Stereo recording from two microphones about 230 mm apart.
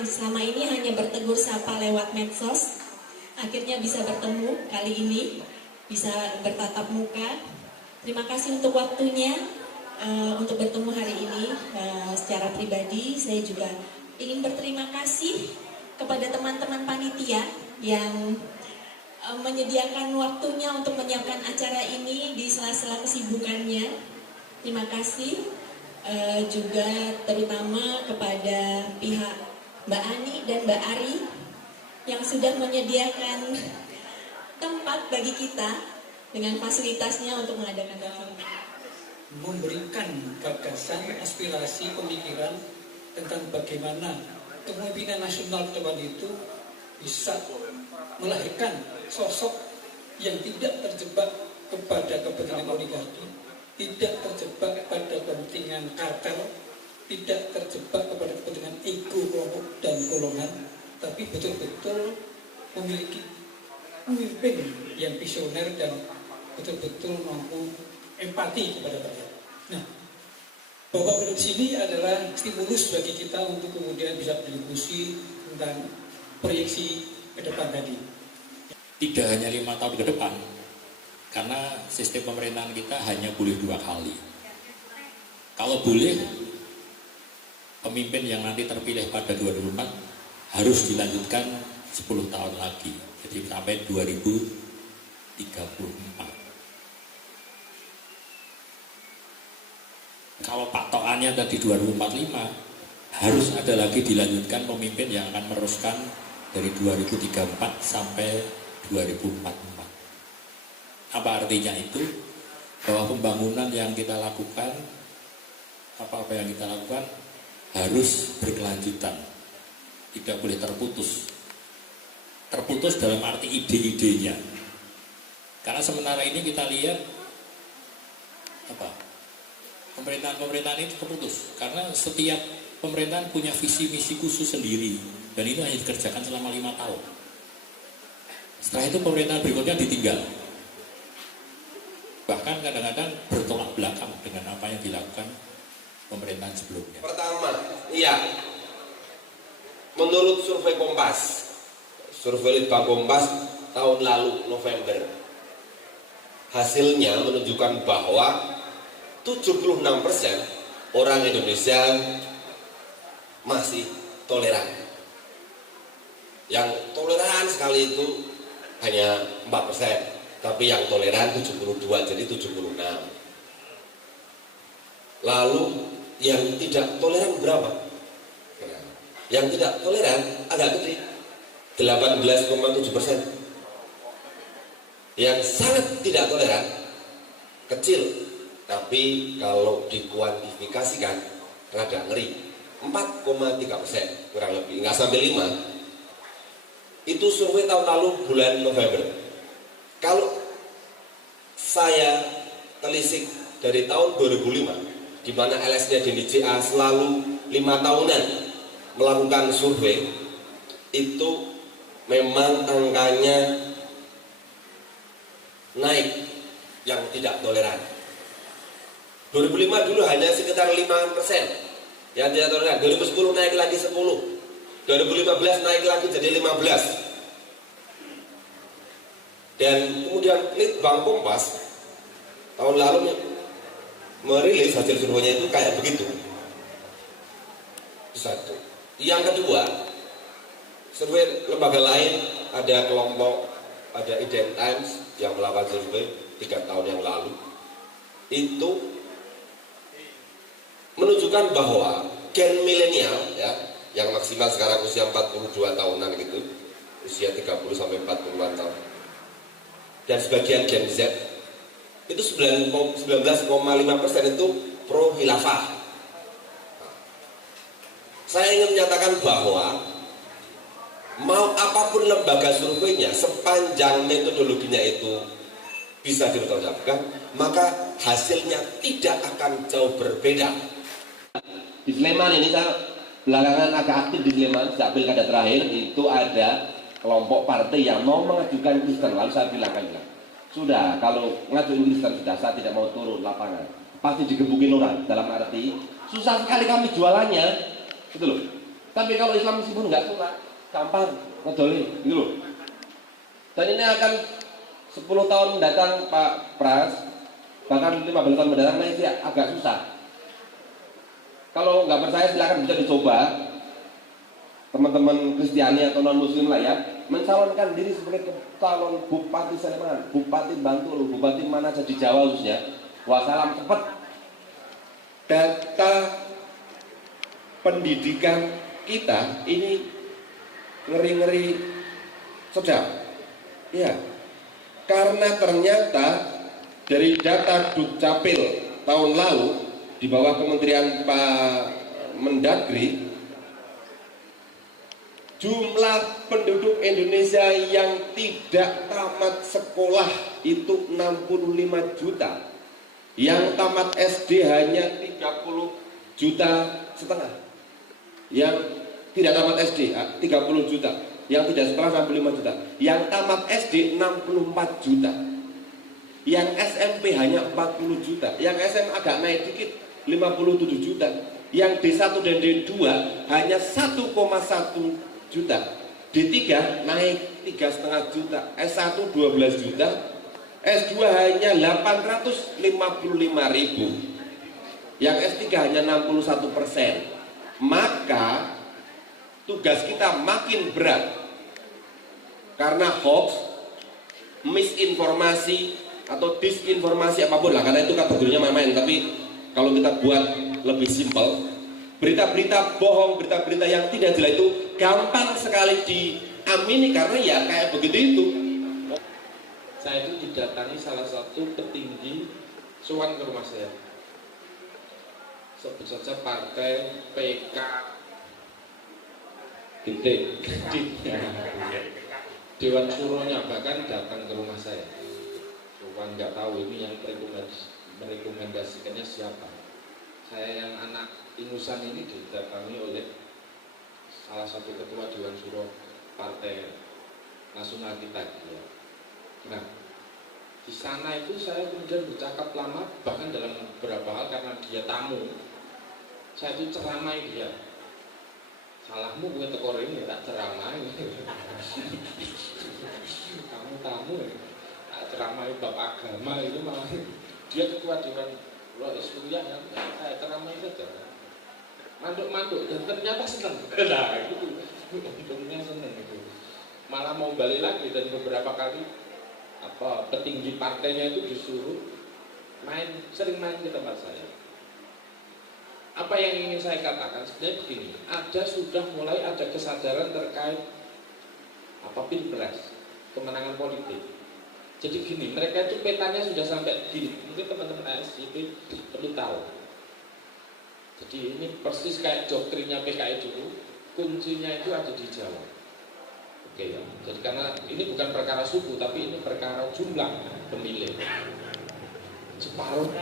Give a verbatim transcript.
Selama ini hanya bertegur sapa lewat medsos, akhirnya bisa bertemu kali ini, bisa bertatap muka. Terima kasih untuk waktunya uh, untuk bertemu hari ini. Uh, secara pribadi saya juga ingin berterima kasih kepada teman-teman panitia yang uh, menyediakan waktunya untuk menyiapkan acara ini di sela-sela kesibukannya. Terima kasih uh, juga terutama kepada pihak Mbak Ani dan Mbak Ari yang sudah menyediakan tempat bagi kita dengan fasilitasnya untuk mengadakan acara. Memberikan gagasan, aspirasi, pemikiran tentang bagaimana kepemimpinan nasional ke depan itu bisa melahirkan sosok yang tidak terjebak kepada kepentingan oligarki, tidak terjebak pada kepentingan kartel, tidak terjebak kepada kepentingan ego kelompok dan golongan, tapi betul-betul memiliki pemimpin yang visioner dan betul-betul mampu empati kepada rakyat. Nah, Bapak berada di sini adalah stimulus bagi kita untuk kemudian bisa berdiskusi tentang proyeksi ke depan tadi. Tidak hanya lima tahun ke depan, karena sistem pemerintahan kita hanya boleh dua kali. Kalau boleh, pemimpin yang nanti terpilih pada dua ribu empat harus dilanjutkan sepuluh tahun lagi, jadi sampai dua ribu tiga puluh empat. Kalau patokannya tadi dua ribu empat puluh lima, harus ada lagi dilanjutkan pemimpin yang akan meneruskan dari dua ribu tiga puluh empat sampai dua ribu empat puluh empat. Apa artinya itu? Bahwa pembangunan yang kita lakukan, apa-apa yang kita lakukan harus berkelanjutan, tidak boleh terputus. Terputus dalam arti ide-idenya. Karena sementara ini kita lihat apa? Pemerintahan-pemerintahan itu terputus karena setiap pemerintahan punya visi misi khusus sendiri dan itu hanya dikerjakan selama lima tahun. Setelah itu pemerintahan berikutnya ditinggal. Bahkan kadang-kadang bertolak belakang dengan apa yang dilakukan pemerintahan sebelumnya. Pertama, iya, menurut survei Kompas, survei Litbang Kompas tahun lalu November, hasilnya menunjukkan bahwa tujuh puluh enam persen orang Indonesia masih toleran. Yang toleran sekali itu hanya empat persen, tapi yang toleran tujuh puluh dua, jadi tujuh puluh enam. Lalu yang tidak toleran berapa? Yang tidak toleran agak gede, delapan belas koma tujuh persen. Yang sangat tidak toleran kecil, tapi kalau dikuantifikasikan rada ngeri, empat koma tiga persen kurang lebih, nggak sampai lima. Itu survei tahun lalu bulan November. Kalau saya telisik dari tahun dua ribu lima, di mana L S-nya D N J A selalu lima tahunan melakukan survei, itu memang angkanya naik yang tidak toleran. dua ribu lima dulu hanya sekitar lima persen yang tidak toleran, dua ribu sepuluh naik lagi sepuluh, dua ribu lima belas naik lagi jadi lima belas. Dan kemudian Litbang Kompas tahun lalu merilis hasil surveinya itu kayak begitu. Satu. Yang kedua, survei lembaga lain, ada kelompok, ada Eden Times yang melakukan survei tiga tahun yang lalu, itu menunjukkan bahwa gen milenial, ya, yang maksimal sekarang usia empat puluh dua tahunan gitu, usia tiga puluh sampai empat puluhan tahun, dan sebagian Gen Z itu sembilan belas koma lima persen itu pro khilafah. Saya ingin menyatakan bahwa mau apapun lembaga surveinya, sepanjang metodologinya itu bisa dipertanggungjawabkan, maka hasilnya tidak akan jauh berbeda. Di Sleman ini saya belakangan agak aktif di Sleman, sejak pilkada terakhir itu ada kelompok partai yang mau mengajukan Kristen. Lalu saya bilang kan bilang, sudah kalau ngajuin Kristen sudah, saya tidak mau turun lapangan, pasti digebukin orang. Dalam arti susah sekali kami jualannya, gitu loh. Tapi kalau Islam meskipun nggak suka, gampang ngedolin, gitu loh. Dan ini akan sepuluh tahun mendatang Pak Pras, bahkan lima belas tahun mendatang masih agak susah. Kalau nggak percaya silakan bisa dicoba, teman-teman Kristiani atau non Muslim lah ya, mencalonkan diri sebagai calon Bupati Sleman, Bupati Bantul, Bupati mana saja di Jawa khususnya. Wassalam cepat. Data pendidikan kita ini ngeri-ngeri sedap, ya, karena ternyata dari data Dukcapil tahun lalu di bawah Kementerian Pak Mendagri, jumlah penduduk Indonesia yang tidak tamat sekolah itu enam puluh lima juta, yang tamat S D hanya tiga puluh juta setengah, yang tidak tamat S D tiga puluh juta, yang tidak sekolah enam puluh lima juta, yang tamat S D enam puluh empat juta, yang S M P hanya empat puluh juta, yang S M A agak naik dikit lima puluh tujuh juta, yang D satu dan D dua hanya satu koma satu juta, D tiga naik tiga koma lima juta, S satu dua belas juta, S dua hanya delapan ratus lima puluh lima ribu, yang S tiga hanya enam puluh satu persen. Maka tugas kita makin berat karena hoax, misinformasi atau disinformasi apapun lah, karena itu kategorinya main-main. Tapi kalau kita buat lebih simpel, berita-berita bohong, berita-berita yang tidak jelas itu gampang sekali diamini karena ya kayak begitu itu. Saya itu didatangi salah satu petinggi sowan ke rumah saya, sebut saja partai P K Titik Dewan Suronya bahkan datang ke rumah saya. Sowan nggak tahu ini yang rekomendasi merekomendasikannya siapa. Saya yang anak ingusan ini didatangi oleh salah satu ketua Dewan Suro Partai Nasional kita gitu ya. Nah, di sana itu saya kemudian bercakap lama, bahkan dalam beberapa hal karena dia tamu, saya itu ceramai dia. Salahmu gue tekorin ya, tak ceramai. Kamu tamu ya, tak ceramai bab agama itu malah. Dia ketua Dewan Suriah yang saya ceramai saja, manduk-manduk dan ternyata senang. Nah itu untungnya senang itu, malah mau balik lagi. Dan beberapa kali apa petinggi partainya itu disuruh main, sering main di tempat saya. Apa yang ingin saya katakan sebenarnya begini, ada sudah mulai ada kesadaran terkait apa pilpres, kemenangan politik. Jadi gini, mereka itu petanya sudah sampai gini. Mungkin teman-teman A S I P perlu tahu. Jadi ini persis kayak doktrinnya P K I dulu, kuncinya itu ada di Jawa. Oke ya. Jadi karena ini bukan perkara suku, tapi ini perkara jumlah pemilih. Separuh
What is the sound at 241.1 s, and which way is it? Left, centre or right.
A man's voice, centre.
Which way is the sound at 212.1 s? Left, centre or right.
Centre.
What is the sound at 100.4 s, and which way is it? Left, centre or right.
Speech, right.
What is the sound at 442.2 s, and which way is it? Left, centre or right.
Speech, right.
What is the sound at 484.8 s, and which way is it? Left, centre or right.
A man's voice, centre.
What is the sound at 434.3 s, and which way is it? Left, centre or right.
A man's voice, right.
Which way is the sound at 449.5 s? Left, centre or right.
Right.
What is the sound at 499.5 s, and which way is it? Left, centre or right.
A man's voice, right.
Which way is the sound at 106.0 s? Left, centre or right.
Right.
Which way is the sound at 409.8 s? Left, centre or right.
Centre.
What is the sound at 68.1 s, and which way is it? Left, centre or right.
A man's voice, centre.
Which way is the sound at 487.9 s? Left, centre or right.
Centre.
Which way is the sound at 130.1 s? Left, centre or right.
Centre.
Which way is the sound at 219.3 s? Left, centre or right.
Centre.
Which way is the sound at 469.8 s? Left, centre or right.
Right.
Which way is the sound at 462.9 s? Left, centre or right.
Centre.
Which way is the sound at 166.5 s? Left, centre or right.
Centre.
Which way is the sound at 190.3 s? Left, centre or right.
Right.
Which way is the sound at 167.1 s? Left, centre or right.
Centre.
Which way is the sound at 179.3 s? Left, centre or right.
Centre.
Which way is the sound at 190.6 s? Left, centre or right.
Centre.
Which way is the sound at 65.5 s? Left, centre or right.
Centre.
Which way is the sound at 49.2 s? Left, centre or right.
Right.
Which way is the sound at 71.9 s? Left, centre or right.
Centre.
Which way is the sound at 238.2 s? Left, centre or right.
Right.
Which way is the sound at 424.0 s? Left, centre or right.
Right.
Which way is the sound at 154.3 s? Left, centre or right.
Right.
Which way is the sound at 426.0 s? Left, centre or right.
Right.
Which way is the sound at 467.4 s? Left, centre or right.
Centre.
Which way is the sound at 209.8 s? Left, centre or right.
Centre.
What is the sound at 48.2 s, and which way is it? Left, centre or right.
A man's voice, centre.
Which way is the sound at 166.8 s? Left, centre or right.
Right.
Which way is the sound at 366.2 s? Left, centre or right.
Centre.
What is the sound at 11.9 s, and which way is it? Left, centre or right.
Speech, right.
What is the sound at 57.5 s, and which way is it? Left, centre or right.
A man's voice, right.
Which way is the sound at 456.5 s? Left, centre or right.
Right.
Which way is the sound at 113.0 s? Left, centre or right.
Right.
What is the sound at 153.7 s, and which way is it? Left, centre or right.
A man's voice, centre.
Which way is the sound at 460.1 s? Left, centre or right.
Right.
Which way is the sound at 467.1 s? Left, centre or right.
Right.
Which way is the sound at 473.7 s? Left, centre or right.
Right.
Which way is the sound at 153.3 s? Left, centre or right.
Right.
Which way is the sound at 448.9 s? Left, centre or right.
Centre.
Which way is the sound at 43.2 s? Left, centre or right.
Right.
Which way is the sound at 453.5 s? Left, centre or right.
Right.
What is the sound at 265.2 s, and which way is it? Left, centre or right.
A man's voice, centre.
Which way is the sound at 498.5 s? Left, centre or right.
Right.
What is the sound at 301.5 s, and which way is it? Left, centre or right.
A man's voice, centre.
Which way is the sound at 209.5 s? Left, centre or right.
Right.